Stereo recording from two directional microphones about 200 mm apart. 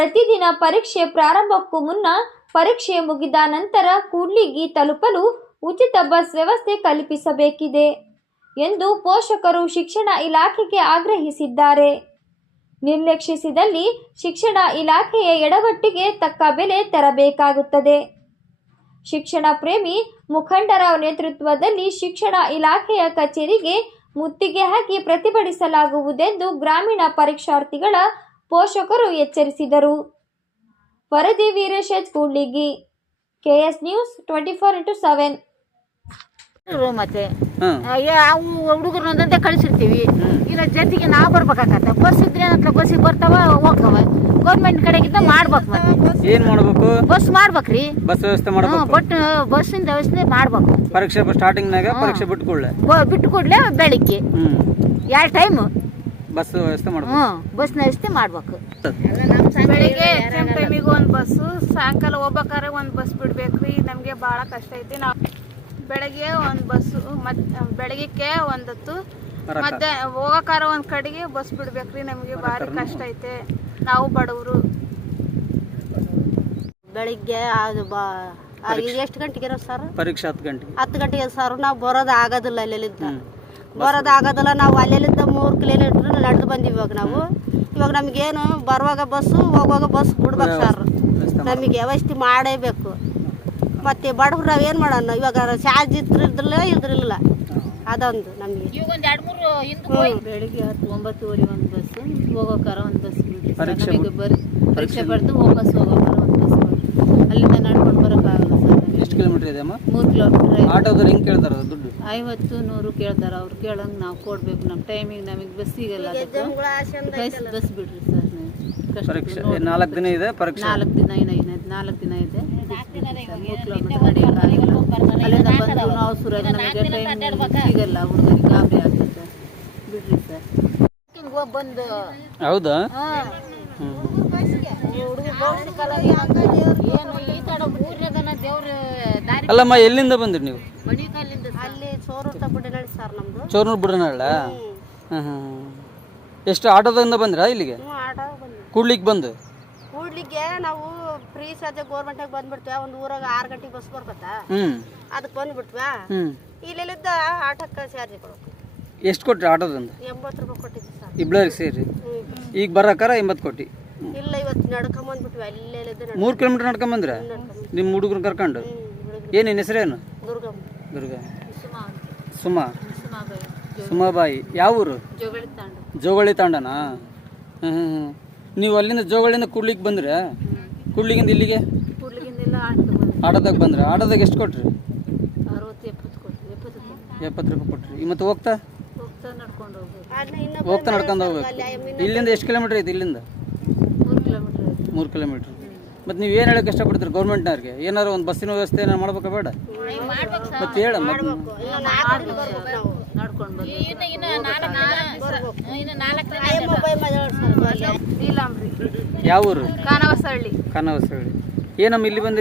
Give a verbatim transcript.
ಪ್ರತಿದಿನ ಪರೀಕ್ಷೆ ಪ್ರಾರಂಭಕ್ಕೂ ಮುನ್ನ ಪರೀಕ್ಷೆ ಮುಗಿದ ನಂತರ ಕೂಡ್ಲಿಗಿ ತಲುಪಲು ಉಚಿತ ಬಸ್ ವ್ಯವಸ್ಥೆ ಕಲ್ಪಿಸಬೇಕಿದೆ ಎಂದು ಪೋಷಕರು ಶಿಕ್ಷಣ ಇಲಾಖೆಗೆ ಆಗ್ರಹಿಸಿದ್ದಾರೆ. ನಿರ್ಲಕ್ಷಿಸಿದಲ್ಲಿ ಶಿಕ್ಷಣ ಇಲಾಖೆಯ ಎಡವಟ್ಟಿಗೆ ತಕ್ಕ ಬೆಲೆ ತೆರಬೇಕಾಗುತ್ತದೆ. ಶಿಕ್ಷಣ ಪ್ರೇಮಿ ಮುಖಂಡರ ನೇತೃತ್ವದಲ್ಲಿ ಶಿಕ್ಷಣ ಇಲಾಖೆಯ ಕಚೇರಿಗೆ ಮುತ್ತಿಗೆ ಹಾಕಿ ಪ್ರತಿಭಟಿಸಲಾಗುವುದೆಂದು ಗ್ರಾಮೀಣ ಪರೀಕ್ಷಾರ್ಥಿಗಳ ಪೋಷಕರು ಎಚ್ಚರಿಸಿದರು. ವರದಿ Veeresh H Kudligi, KS news twenty four into seven. ಮತ್ತೆ ಹುಡುಗರು ಒಂದಂತೆ ಕಳಿಸಿರ್ತೀವಿ, ಇಲ್ಲ ಜೊತೆಗೆ ನಾವು ಬರ್ಬೇಕಾಗತ್ತೆ. ಬಸ್ ಇದ್ರೆ ಬಸ್ಸಿಗೆ ಬರ್ತಾವ ಹೋಗ್ತಾವ. ಗೌರ್ಮೆಂಟ್ ಕಡೆಗಿಂದ ಮಾಡ್ಬೇಕು. ಮತ್ತೆ ಏನ್ ಮಾಡ್ಬೇಕು? ಬಸ್ ಮಾಡ್ಬೇಕ್ರಿ, ಬಸ್ ವ್ಯವಸ್ಥೆ ಮಾಡ್ಬೇಕು. ಬಟ್ ಬಸ್ಸಿನ ವ್ಯವಸ್ಥೆ ಮಾಡ್ಬೇಕು. ಪರೀಕ್ಷೆ ಸ್ಟಾರ್ಟಿಂಗ್ ನಾಗ ಪರೀಕ್ಷೆ ಬಿಟ್ಟು ಕೊಡ್ಲೆ ಬಿಟ್ಟು ಕೊಡ್ಲೆ ಬೆಳಿಗ್ಗೆ ಎರಡು ಟೈಮ್ ಬಸ್ ವ್ಯವಸ್ಥೆ ಮಾಡ್ಬೇಕು. ಹ್ಮ್ ಬಸ್ನ ವ್ಯವಸ್ಥೆ ಮಾಡ್ಬೇಕು. ಬೆಳಿಗ್ಗೆ ಟೈಮಿಗೆ ಒಂದು ಬಸ್ಸು, ಸಾಯಂಕಾಲ ಹೋಗ್ಬೇಕಾದ್ರೆ ಒಂದು ಬಸ್ ಬಿಡ್ಬೇಕ್ರಿ. ನಮ್ಗೆ ಬಹಳ ಕಷ್ಟ ಐತಿ. ನಾವು ಬೆಳಗ್ಗೆ ಒಂದು ಬಸ್ಸು, ಮತ್ ಬೆಳಗ್ಗೆ ಒಂದತ್ತು, ಮತ್ತೆ ಹೋಗಕಾರ ಒಂದ್ ಕಡೆಗೆ ಬಸ್ ಬಿಡ್ಬೇಕ್ರಿ. ನಮಗೆ ಭಾರಿ ಕಷ್ಟ ಐತೆ, ನಾವು ಬಡವರು. ಬೆಳಿಗ್ಗೆ ಅದು ಬಾ ಎಷ್ಟು ಗಂಟೆಗೆ ಇರೋ ಸರ್ ಪರೀಕ್ಷೆ? ಹತ್ತು ಗಂಟೆಗೆ ಹತ್ತು ಗಂಟೆಗೆ ಸರ್. ನಾವು ಬರೋದು ಆಗೋದಿಲ್ಲ, ಅಲ್ಲೆಲ್ಲಿದ್ದ ಬರೋದು ಆಗೋದಿಲ್ಲ. ನಾವು ಅಲ್ಲೆಲ್ಲಿದ್ದ ಮೂರು ಕಿಲೋಮೀಟರ್ ನಡೆದು ಬಂದಿವಿ. ಇವಾಗ ನಾವು ಇವಾಗ ನಮಗೇನು ಬರುವಾಗ ಬಸ್ಸು, ಹೋಗುವಾಗ ಬಸ್ ಬಿಡ್ಬೇಕು ಸರ್. ನಮಗೆ ವ್ಯವಸ್ಥೆ ಮಾಡೇಬೇಕು. ಮತ್ತೆ ಬಡವ್ರು ನಾವು ಏನು ಮಾಡೋಣ? ಇವಾಗ ಚಾರ್ಜ್ ಇದ್ರಿದ್ರಲ್ಲ ಇದ್ರಿಲ್ಲ, ಅದೊಂದು ನಮಗೆ. ಬೆಳಿಗ್ಗೆ ಹತ್ತು ಒಂಬತ್ತುವರೆ ಒಂದು ಬಸ್, ಹೋಗೋಕಾರ ಒಂದು ಬಸ್ ಬಿಟ್ಟು ಬರೀ ಪರೀಕ್ಷೆ ಬರ್ದು ವಾಪಸ್ ಹೋಗೋಕಾರ ಒಂದು ಬಸ್ ಅಲ್ಲಿಂದ ನಡ್ಕೊಂಡು ಬರೋಕ್ಕಾಗಲ್ಲ ಸರ್. ಎಷ್ಟು ಕಿಲೋಮೀಟರ್ ಇದೆ ಅಮ್ಮ? ಮೂರು ಕಿಲೋಮೀಟರ್. ಆಟೋದವ್ರು ಹೆಂಗೆ ಕೇಳ್ತಾರ ದುಡ್ಡು? ಐವತ್ತು ನೂರು ಕೇಳ್ತಾರ. ಅವ್ರು ಕೇಳಂಗೆ ನಾವು ಕೊಡ್ಬೇಕು. ನಮ್ಮ ಟೈಮಿಗೆ ನಮಗೆ ಬಸ್ ಸಿಗಲ್ಲ. ಬಸ್ ಬಿಡ್ರಿ ಸರ್. ಪರೀಕ್ಷೆ ನಾಲ್ಕು ದಿನ ಇದೆ. ಪರೀಕ್ಷೆ ನಾಲ್ಕು ದಿನ ಏನಾಗಿದೆ? ನಾಲ್ಕು ದಿನ ಇದೆ. ಮೂರು ಕಿಲೋಮೀಟರ್ ನಡೆಯೋಕ್ಕಾಗಿಲ್ಲ. ಅಲ್ಲಿಂದ ಬಂದು ನಾವು ಸುರಾಗಿ ನಮಗೆ ಟೈಮ್ ಸಿಗಲ್ಲ. ಹುಡುಗರಿಗೆ ಗಾಬರಿ ಆಗ್ತದೆ. ಬಿಡ್ರಿ ಸರ್. ಬಂದು ಹೌದಾ? ಅಲ್ಲಮ್ಮ, ಎಲ್ಲಿಂದ ಬಂದ್ರಿ ನೀವು? ಅಲ್ಲಿ ಚೋರೂರು ಬುಡನಹಳ್ಳಿ ಸರ್ ನಮ್ದು. ಚೋರೂರು ಬುಡನಹಳ್ಳ. ಹ್ಮ್ ಹ್ಮ್. ಎಷ್ಟು ಆಟೋದಿಂದ ಬಂದ್ರಾ ಇಲ್ಲಿಗೆ? ಕೂಡ್ಲಿಕ್ಕೆ ಬಂದು ಕೂಡ್ಲಿಕ್ಕೆ ನಾವು ಫ್ರೀ ಸದ್ಯ ಗೌರ್ಮೆಂಟ್ ಬಂದ್ಬಿಡ್ತೀವ. ಒಂದು ಊರಾಗ ಆರು ಗಂಟೆಗೆ ಬಸ್ ಬರ್ಬತ್ತಾ, ಅದಕ್ಕೆ ಬಂದ್ಬಿಡ್ತೀವ. ಇಲ್ಲಿದ್ದ ಆಟೋಕ್ಕೆ ಚಾರ್ಜ್ ಕೊಡ್ಬೇಕು. ಎಷ್ಟು ಕೊಟ್ರಿ ಆಟೋದಿಂದ? ಎಂಬತ್ತು ರೂಪಾಯಿ ಕೊಟ್ಟಿದ್ವಿ ಸರ್ ಇಬ್ಬರಿಗೆ ಸೇರಿ. ಈಗ ಬರಕಾರ ಎಂಬತ್ತು ಕೊಟ್ಟಿ? ಇಲ್ಲ, ಇವತ್ತು ನಡ್ಕೊಂಡ್ ಬಂದ್ಬಿಟ್ವಿ. ಅಲ್ಲೆಲ್ಲಿದ್ದ ಮೂರು ಕಿಲೋಮೀಟರ್ ನಡ್ಕೊಂಡ್ ಬಂದ್ರೆ ನಿಮ್ಮ ಹುಡುಗರು ಕರ್ಕೊಂಡು? ಏನೇನು ಹೆಸರೇನು? ದುರ್ಗಮ್ಮ. ದುರ್ಗ ಸುಮಾ ಸುಮಾಬಾಯಿ. ಯಾವ ಊರು? ಜೋಗಳಿ ತಾಂಡ. ಜೋಗಳಿ ತಾಂಡನಾ? ಹ್ಮ್ ಹ್ಮ್. ನೀವು ಅಲ್ಲಿಂದ ಜೋಗಳಿಂದ ಕೂಡ್ಲಿಕ್ಕೆ ಬಂದ್ರೆ? ಕೂಡ್ಲಿಗಿಂದ ಇಲ್ಲಿಗೆ ಆಟೋದಾಗ ಬಂದ್ರೆ? ಆಟೋದಾಗ ಎಷ್ಟು ಕೊಟ್ರಿ? ಎಪ್ಪತ್ತು ರೂಪಾಯಿ ಕೊಟ್ರಿ. ಮತ್ತೆ ಹೋಗ್ತಾ ಹೋಗ್ತಾ ನಡ್ಕೊಂಡು ಹೋಗ್ಬೇಕು. ಇಲ್ಲಿಂದ ಎಷ್ಟು ಕಿಲೋಮೀಟರ್ ಐತಿ? ಇಲ್ಲಿಂದ ಮೂರು ಕಿಲೋಮೀಟರ್. ಮತ್ತೆ ನೀವು ಏನು ಹೇಳಕ್ಕೆ ಇಷ್ಟಪಡ್ತೀರಿ ಗೌರ್ಮೆಂಟ್ನವ್ರಿಗೆ? ಏನಾರು ಒಂದು ಬಸ್ಸಿನ ವ್ಯವಸ್ಥೆ ಏನಾರು ಮಾಡ್ಬೇಕಾ ಬೇಡ? ಮತ್ತೆ ಹೇಳ. ಮತ್ತೆ ಯಾವ ಊರು? ಕಾನವಸಹಳ್ಳಿ. ಕಾನವಸಹಳ್ಳಿ. ಏನಮ್ಮ ಇಲ್ಲಿ ಬಂದ್ರಿ?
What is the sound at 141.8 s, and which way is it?
Speech, 5° left (ahead or behind).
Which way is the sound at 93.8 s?
5° left (ahead or behind).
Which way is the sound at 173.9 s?
10° left (ahead or behind).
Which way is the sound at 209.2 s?
Centre (ahead or behind).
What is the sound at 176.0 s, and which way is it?
Speech, 20° left (ahead or behind).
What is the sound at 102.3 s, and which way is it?
Speech, 5° left (ahead or behind).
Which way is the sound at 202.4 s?
50° left (ahead or behind).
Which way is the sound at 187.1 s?
15° left (ahead or behind).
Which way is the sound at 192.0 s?
20° left (ahead or behind).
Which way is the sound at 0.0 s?
Centre (ahead or behind).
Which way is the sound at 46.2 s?
10° right (ahead or behind).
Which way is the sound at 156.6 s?
Centre (ahead or behind).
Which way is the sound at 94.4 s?
Centre (ahead or behind).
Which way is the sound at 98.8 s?
55° left (ahead or behind).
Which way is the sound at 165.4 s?
Centre (ahead or behind).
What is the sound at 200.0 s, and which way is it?
Speech, 55° left (ahead or behind).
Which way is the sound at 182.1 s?
10° right (ahead or behind).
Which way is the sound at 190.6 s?
15° left (ahead or behind).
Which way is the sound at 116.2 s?
55° left (ahead or behind).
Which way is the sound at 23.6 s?
Centre (ahead or behind).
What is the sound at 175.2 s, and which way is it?
Speech, centre (ahead or behind).